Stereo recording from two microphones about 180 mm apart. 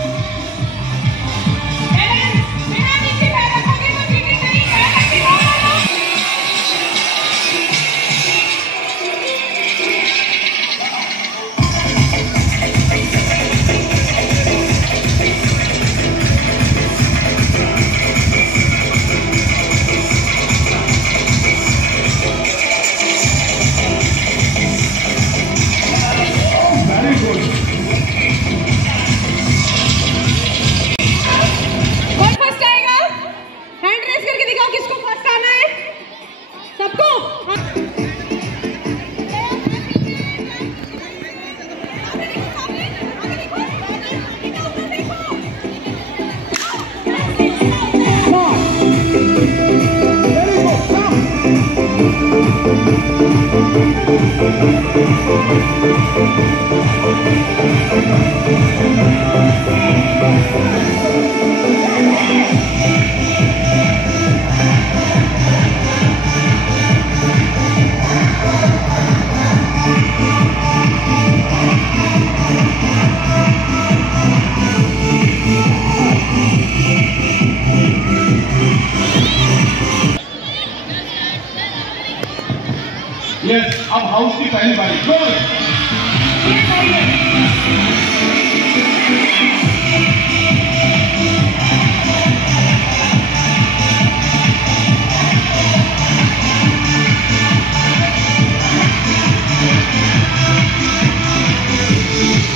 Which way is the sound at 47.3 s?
45° right (ahead or behind).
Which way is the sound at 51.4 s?
10° right (ahead or behind).